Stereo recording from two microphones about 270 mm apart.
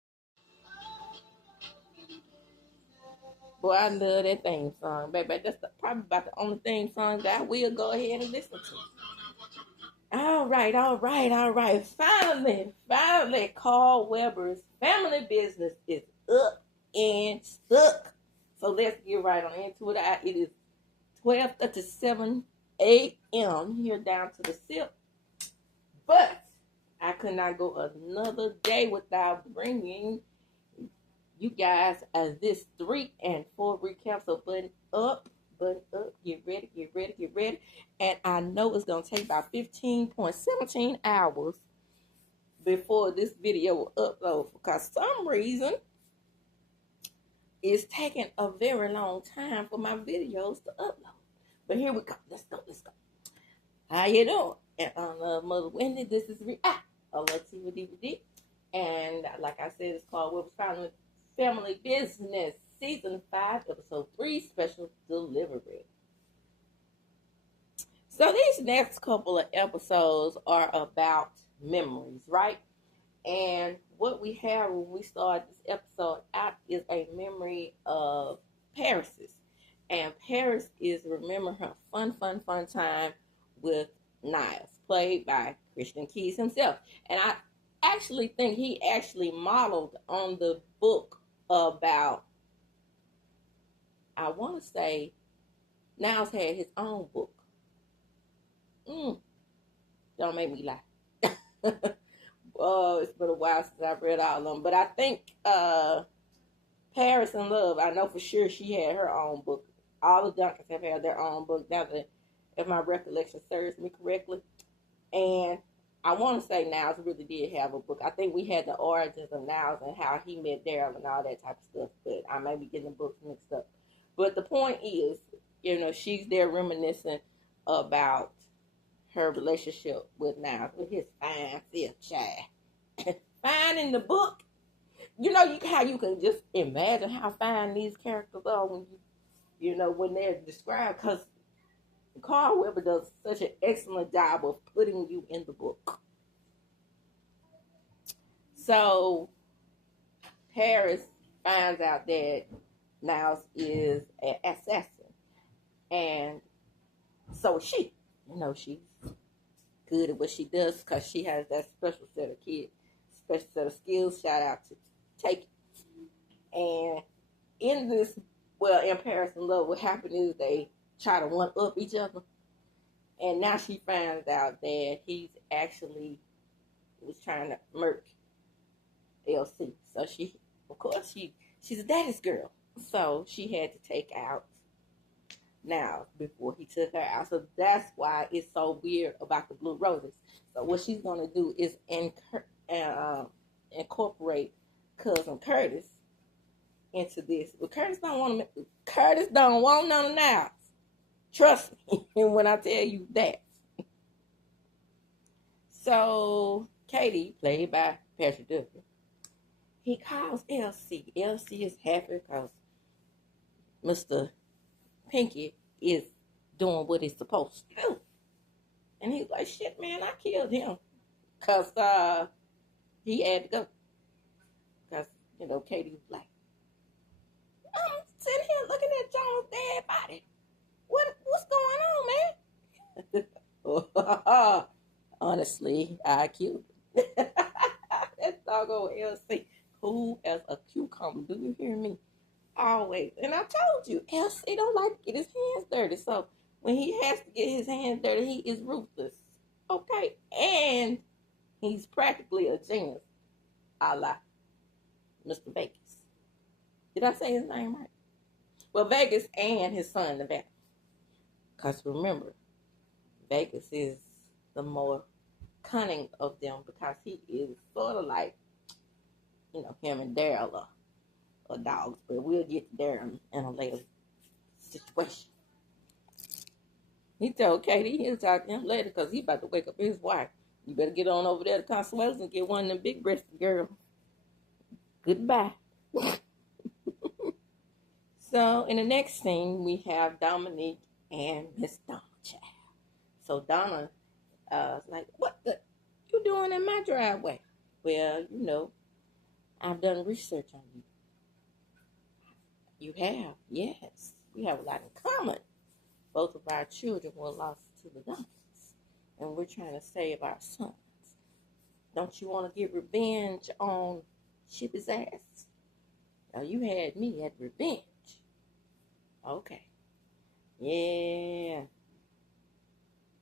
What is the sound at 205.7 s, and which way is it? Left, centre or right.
Speech, left.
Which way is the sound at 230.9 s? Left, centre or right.
Left.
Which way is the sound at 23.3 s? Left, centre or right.
Centre.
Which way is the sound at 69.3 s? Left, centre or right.
Left.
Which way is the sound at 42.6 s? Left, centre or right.
Left.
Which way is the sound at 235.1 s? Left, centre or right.
Centre.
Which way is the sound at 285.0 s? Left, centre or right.
Centre.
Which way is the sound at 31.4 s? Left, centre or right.
Left.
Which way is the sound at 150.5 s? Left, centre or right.
Left.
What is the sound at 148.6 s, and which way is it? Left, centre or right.
Speech, left.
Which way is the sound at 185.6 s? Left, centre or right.
Left.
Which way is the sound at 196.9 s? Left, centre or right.
Left.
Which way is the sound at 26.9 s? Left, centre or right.
Left.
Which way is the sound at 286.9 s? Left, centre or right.
Centre.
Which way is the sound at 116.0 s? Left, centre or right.
Left.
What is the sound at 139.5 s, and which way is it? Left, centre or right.
Speech, left.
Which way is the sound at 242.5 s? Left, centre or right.
Left.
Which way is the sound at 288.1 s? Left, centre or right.
Left.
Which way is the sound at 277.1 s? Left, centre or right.
Left.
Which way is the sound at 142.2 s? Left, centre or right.
Left.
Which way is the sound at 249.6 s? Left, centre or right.
Left.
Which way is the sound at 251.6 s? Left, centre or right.
Left.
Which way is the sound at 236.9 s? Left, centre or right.
Left.